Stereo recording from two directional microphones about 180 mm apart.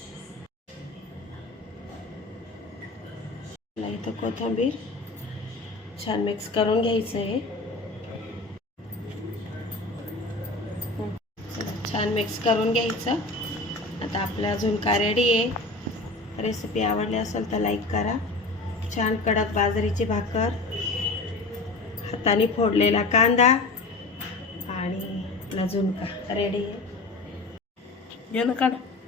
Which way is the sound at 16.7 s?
40° left (ahead or behind).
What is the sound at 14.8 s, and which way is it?
A woman's voice, 35° left (ahead or behind).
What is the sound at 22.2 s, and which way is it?
A woman's voice, 35° left (ahead or behind).